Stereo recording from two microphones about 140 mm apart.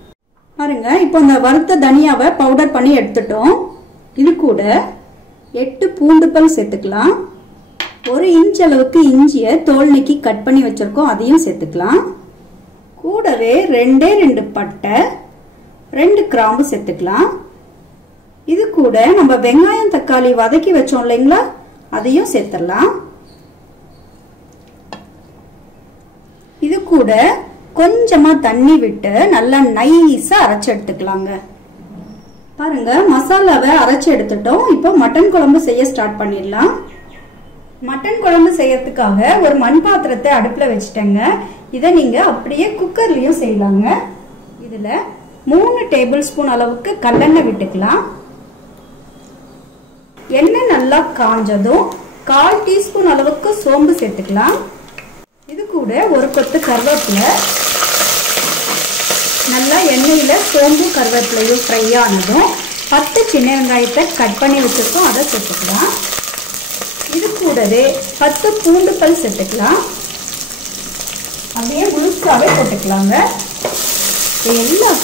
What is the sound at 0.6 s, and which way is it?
A woman's voice, 45° left (ahead or behind).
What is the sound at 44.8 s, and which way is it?
A woman's voice, 75° left (ahead or behind).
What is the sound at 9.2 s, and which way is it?
A woman's voice, 45° left (ahead or behind).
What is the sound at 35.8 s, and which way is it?
A woman's voice, 50° left (ahead or behind).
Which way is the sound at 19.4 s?
50° left (ahead or behind).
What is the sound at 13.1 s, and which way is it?
A woman's voice, 55° left (ahead or behind).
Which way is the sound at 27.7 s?
70° left (ahead or behind).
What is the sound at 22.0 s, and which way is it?
A woman's voice, 65° left (ahead or behind).